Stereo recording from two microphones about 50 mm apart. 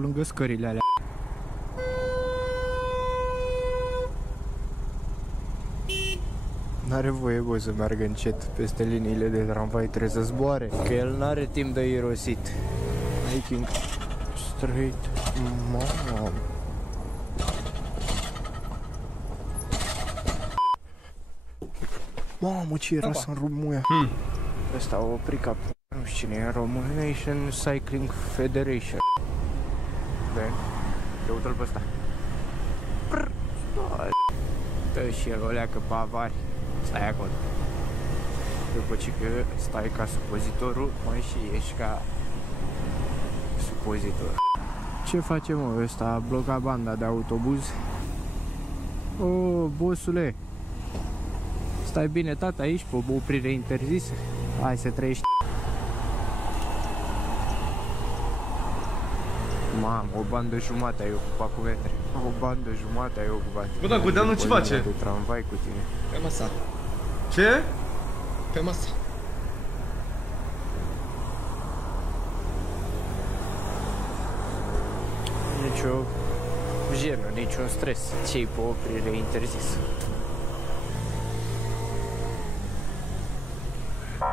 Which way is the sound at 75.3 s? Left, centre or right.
Left.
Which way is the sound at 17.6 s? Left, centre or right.
Centre.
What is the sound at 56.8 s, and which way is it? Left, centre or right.
Vehicle, left.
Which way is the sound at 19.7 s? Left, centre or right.
Centre.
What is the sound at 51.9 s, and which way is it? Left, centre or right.
Speech, centre.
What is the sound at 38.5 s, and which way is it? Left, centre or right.
Vehicle, left.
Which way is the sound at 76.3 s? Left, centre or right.
Left.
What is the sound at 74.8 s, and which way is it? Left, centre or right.
Vehicle, left.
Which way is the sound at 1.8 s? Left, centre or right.
Centre.